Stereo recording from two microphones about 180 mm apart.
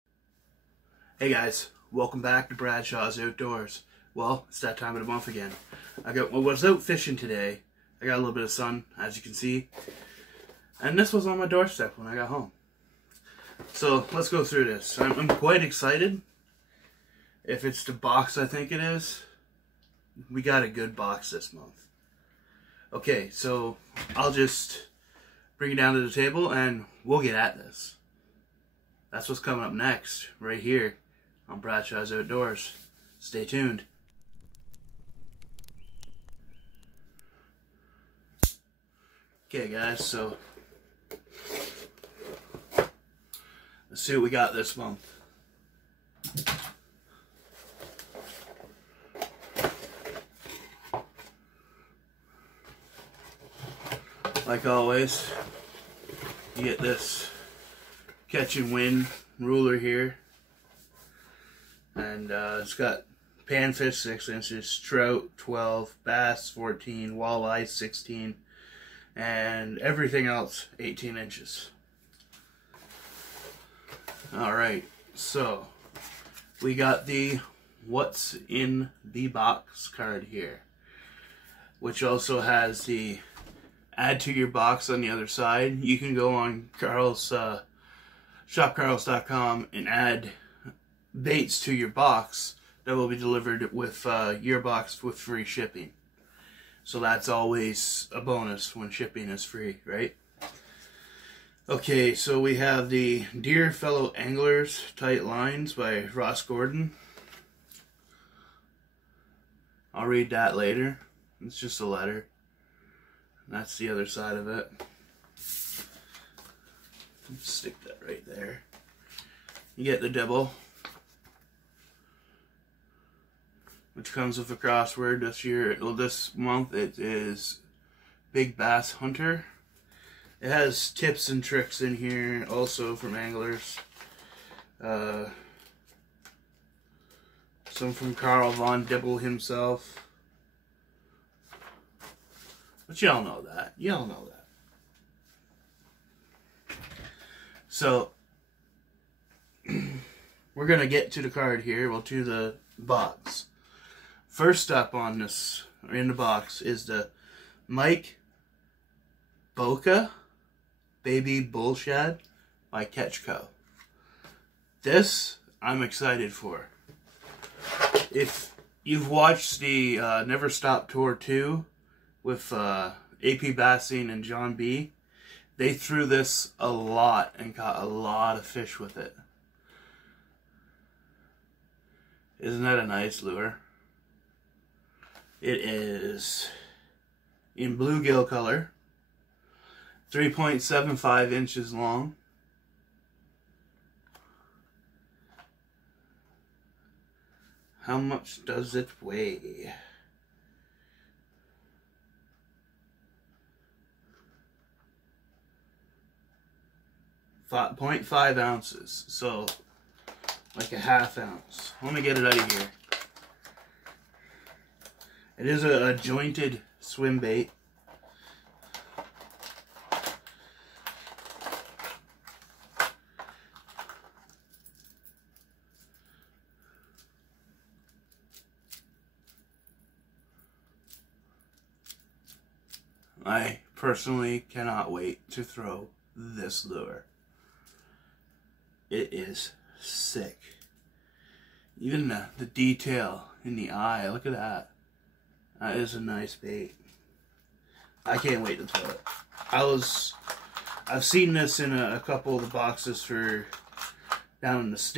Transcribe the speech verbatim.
Hey guys, welcome back to Bradshaw's Outdoors. Well, it's that time of the month again. I got, well, I was out fishing today. I got a little bit of sun, as you can see. And this was on my doorstep when I got home. So, let's go through this. I'm, I'm quite excited. If it's the box I think it is, we got a good box this month. Okay, so I'll just bring it down to the table and we'll get at this. That's what's coming up next, right here on Bradshaw's Outdoors. Stay tuned. Okay guys, so let's see what we got this month. Like always, you get this catch and win ruler here, and uh, it's got panfish six inches, trout twelve, bass fourteen, walleye sixteen, and everything else eighteen inches. Alright, so we got the what's in the box card here, which also has the add to your box on the other side. You can go on Carl's uh, shop carls dot com and add baits to your box that will be delivered with uh, your box with free shipping. So that's always a bonus when shipping is free, right? Okay, so we have the Dear Fellow Anglers Tight Lines by Ross Gordon. I'll read that later. It's just a letter. That's the other side of it. Stick that right there. You get the Dibble, which comes with a crossword this year. Well, this month it is Big Bass Hunter. It has tips and tricks in here, also from anglers. Uh, some from Carl Von Dibble himself. But y'all know that. Y'all know that. So, we're going to get to the card here, well, to the box. First up on this, in the box, is the Mike Boka Baby Bullshad by Catch Co. This, I'm excited for. If you've watched the uh, Never Stop Tour two with uh, A P Bassing and John B., they threw this a lot and caught a lot of fish with it. Isn't that a nice lure? It is in bluegill color, three point seven five inches long. How much does it weigh? five point five ounces, so like a half ounce. Let me get it out of here. It is a, a jointed swim bait. I personally cannot wait to throw this lure. It is sick. Even the, the detail in the eye, look at that. That is a nice bait. I can't wait to throw it. I was, I've seen this in a, a couple of the boxes for down in the States.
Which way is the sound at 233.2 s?
Centre (ahead or behind).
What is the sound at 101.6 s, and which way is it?
Speech, centre (ahead or behind).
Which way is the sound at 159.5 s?
Centre (ahead or behind).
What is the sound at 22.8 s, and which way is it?
Speech, 5° left (ahead or behind).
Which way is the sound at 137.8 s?
Centre (ahead or behind).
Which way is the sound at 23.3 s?
5° left (ahead or behind).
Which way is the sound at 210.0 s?
5° left (ahead or behind).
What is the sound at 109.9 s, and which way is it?
Speech, 5° right (ahead or behind).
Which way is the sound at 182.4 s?
5° right (ahead or behind).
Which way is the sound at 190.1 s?
Centre (ahead or behind).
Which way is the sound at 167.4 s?
20° left (ahead or behind).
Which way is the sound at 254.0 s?
10° right (ahead or behind).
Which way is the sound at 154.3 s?
Centre (ahead or behind).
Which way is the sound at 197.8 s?
Centre (ahead or behind).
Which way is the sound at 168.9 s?
Centre (ahead or behind).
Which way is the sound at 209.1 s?
Centre (ahead or behind).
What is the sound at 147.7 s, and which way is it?
Speech, centre (ahead or behind).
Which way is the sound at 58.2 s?
Centre (ahead or behind).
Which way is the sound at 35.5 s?
Centre (ahead or behind).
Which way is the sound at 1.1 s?
10° left (ahead or behind).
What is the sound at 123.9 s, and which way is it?
Speech, centre (ahead or behind).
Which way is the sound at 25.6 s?
5° left (ahead or behind).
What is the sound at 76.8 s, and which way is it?
Speech, 5° left (ahead or behind).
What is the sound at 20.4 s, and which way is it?
Speech, 5° left (ahead or behind).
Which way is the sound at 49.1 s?
5° right (ahead or behind).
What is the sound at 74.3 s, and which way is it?
Speech, centre (ahead or behind).